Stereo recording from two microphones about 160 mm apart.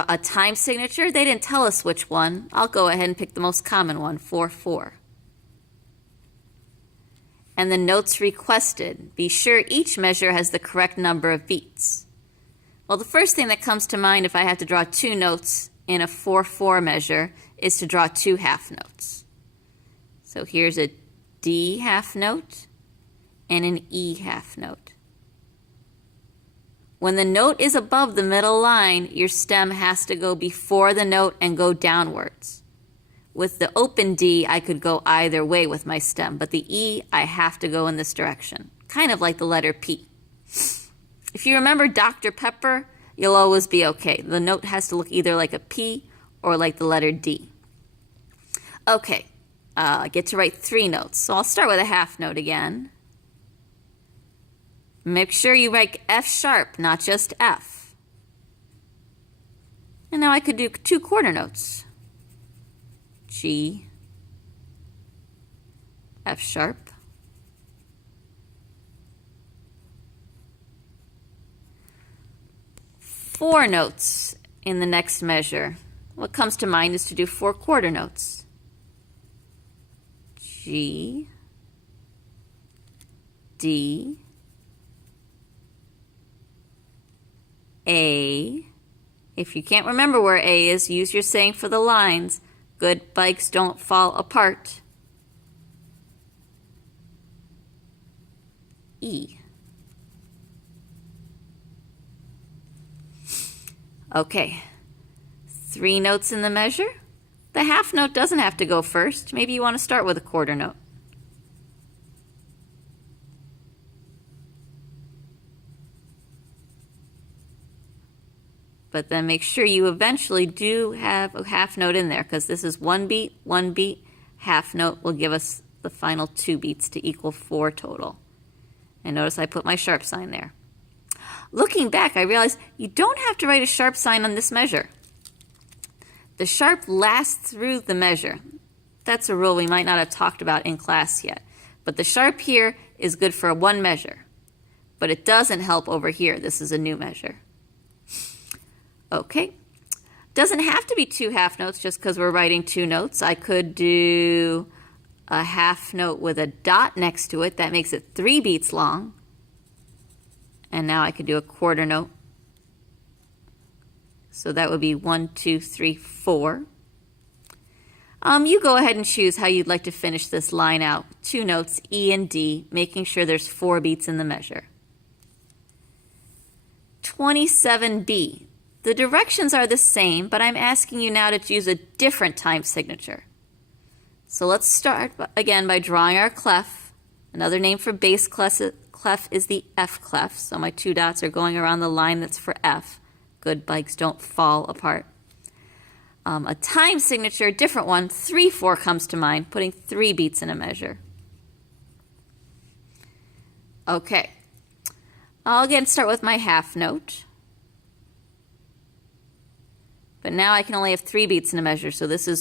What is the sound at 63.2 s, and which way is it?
Speech, 20° left (ahead or behind).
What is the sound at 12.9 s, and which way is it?
A woman's voice, 20° left (ahead or behind).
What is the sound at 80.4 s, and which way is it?
Speech, 15° left (ahead or behind).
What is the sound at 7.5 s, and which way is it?
A woman's voice, 15° left (ahead or behind).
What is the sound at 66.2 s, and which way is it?
Speech, 20° left (ahead or behind).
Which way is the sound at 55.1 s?
20° left (ahead or behind).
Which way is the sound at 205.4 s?
20° left (ahead or behind).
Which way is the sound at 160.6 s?
15° left (ahead or behind).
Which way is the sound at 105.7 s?
15° left (ahead or behind).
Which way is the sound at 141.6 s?
20° left (ahead or behind).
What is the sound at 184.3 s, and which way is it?
A woman's voice, 20° left (ahead or behind).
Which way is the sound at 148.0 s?
20° left (ahead or behind).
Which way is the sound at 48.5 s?
20° left (ahead or behind).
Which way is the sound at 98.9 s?
15° left (ahead or behind).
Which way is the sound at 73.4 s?
10° left (ahead or behind).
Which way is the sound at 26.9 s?
20° left (ahead or behind).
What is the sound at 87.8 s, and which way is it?
A woman's voice, 15° left (ahead or behind).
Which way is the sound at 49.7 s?
20° left (ahead or behind).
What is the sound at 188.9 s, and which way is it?
A woman's voice, 20° left (ahead or behind).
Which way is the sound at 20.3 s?
20° left (ahead or behind).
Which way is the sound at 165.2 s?
15° left (ahead or behind).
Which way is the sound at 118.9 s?
15° left (ahead or behind).